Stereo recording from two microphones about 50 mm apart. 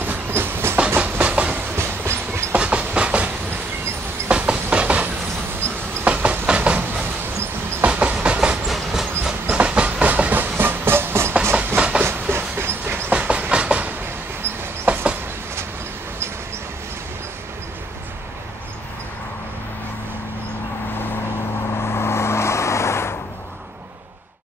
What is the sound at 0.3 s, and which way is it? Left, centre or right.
Train, right.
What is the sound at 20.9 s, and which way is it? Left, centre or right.
Vehicle, left.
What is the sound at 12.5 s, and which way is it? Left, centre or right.
Train, right.